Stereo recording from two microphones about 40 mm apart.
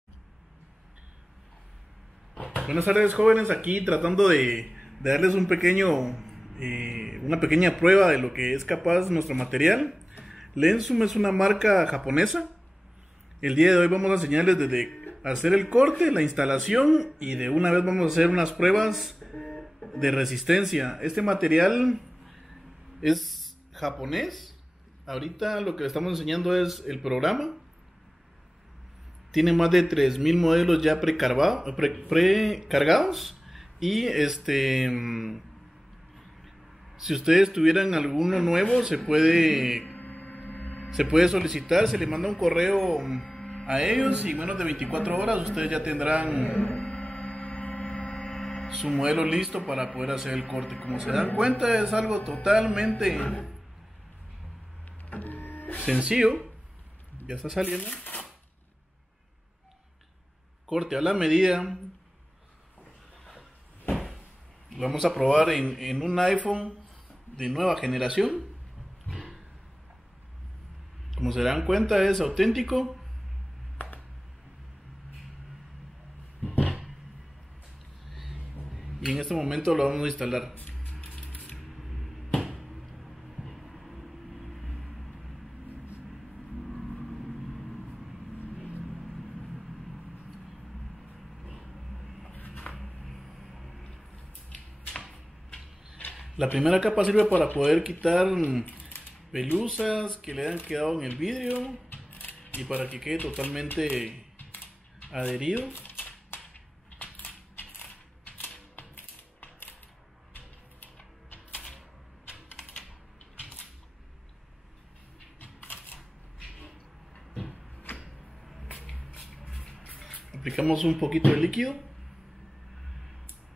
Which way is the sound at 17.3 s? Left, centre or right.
Right.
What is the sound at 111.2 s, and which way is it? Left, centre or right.
Typewriter, left.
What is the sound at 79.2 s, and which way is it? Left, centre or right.
A man's voice, centre.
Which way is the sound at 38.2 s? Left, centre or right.
Centre.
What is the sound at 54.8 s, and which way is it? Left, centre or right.
Printer, left.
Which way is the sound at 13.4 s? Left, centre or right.
Centre.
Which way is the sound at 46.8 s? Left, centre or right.
Left.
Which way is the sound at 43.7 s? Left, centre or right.
Right.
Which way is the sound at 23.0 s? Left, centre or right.
Centre.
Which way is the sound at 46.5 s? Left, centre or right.
Left.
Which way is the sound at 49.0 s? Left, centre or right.
Right.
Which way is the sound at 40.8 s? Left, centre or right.
Centre.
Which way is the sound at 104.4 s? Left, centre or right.
Left.